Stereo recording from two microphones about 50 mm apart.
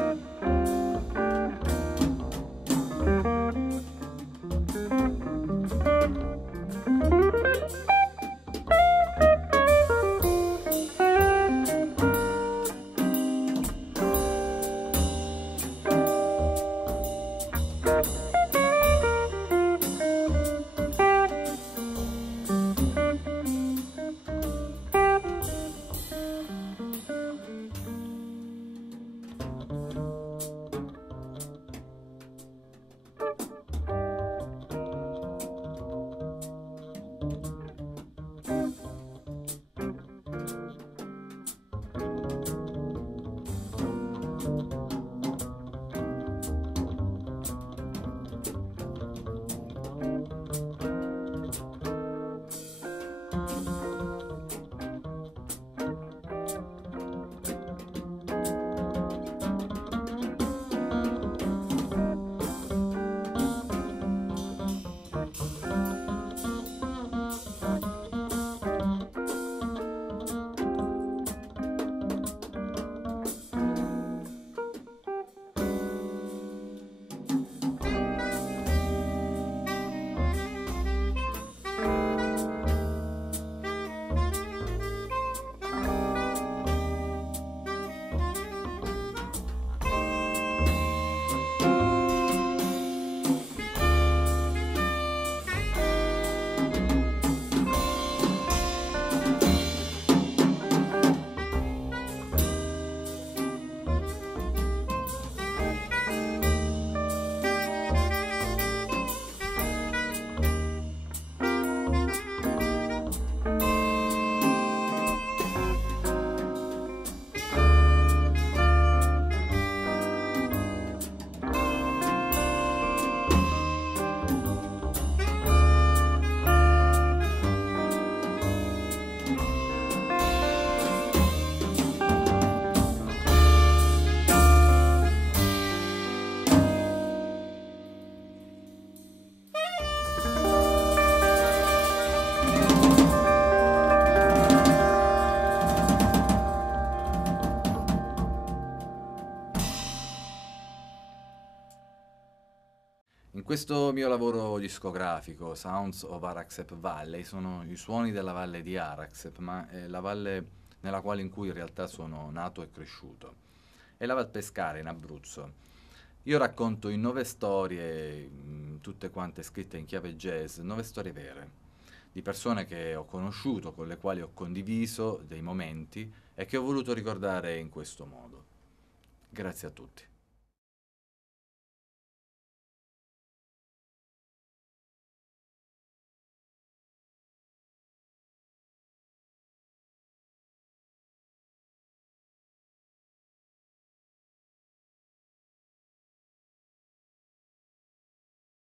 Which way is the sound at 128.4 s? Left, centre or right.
Centre.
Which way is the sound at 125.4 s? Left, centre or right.
Right.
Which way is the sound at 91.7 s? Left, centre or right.
Centre.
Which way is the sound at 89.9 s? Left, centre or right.
Centre.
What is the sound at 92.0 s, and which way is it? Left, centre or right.
Music, centre.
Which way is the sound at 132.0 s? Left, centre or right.
Right.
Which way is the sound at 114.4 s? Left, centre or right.
Centre.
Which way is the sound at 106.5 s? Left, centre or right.
Right.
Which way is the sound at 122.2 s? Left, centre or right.
Right.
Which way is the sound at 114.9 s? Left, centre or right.
Centre.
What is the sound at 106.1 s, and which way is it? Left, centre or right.
Music, centre.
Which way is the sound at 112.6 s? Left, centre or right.
Left.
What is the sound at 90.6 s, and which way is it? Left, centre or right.
Music, centre.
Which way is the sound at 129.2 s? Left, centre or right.
Centre.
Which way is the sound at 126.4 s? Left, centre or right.
Right.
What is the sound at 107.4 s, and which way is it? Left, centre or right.
Saxophone, centre.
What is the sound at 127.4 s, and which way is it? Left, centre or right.
Music, centre.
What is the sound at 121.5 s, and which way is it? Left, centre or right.
Music, centre.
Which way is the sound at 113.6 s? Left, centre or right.
Centre.